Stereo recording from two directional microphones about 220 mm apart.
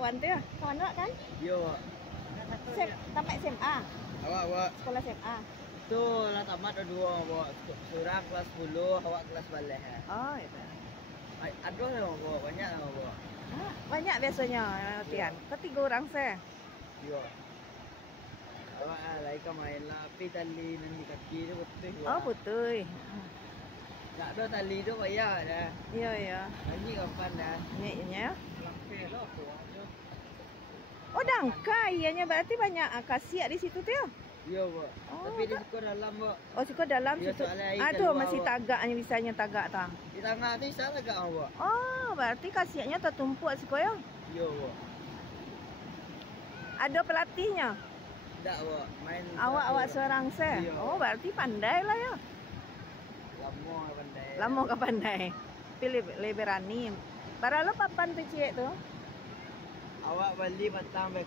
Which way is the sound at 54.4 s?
5° left (ahead or behind).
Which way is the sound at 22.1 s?
5° left (ahead or behind).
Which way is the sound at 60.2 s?
45° left (ahead or behind).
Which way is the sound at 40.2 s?
50° left (ahead or behind).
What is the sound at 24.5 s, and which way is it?
Speech, 55° left (ahead or behind).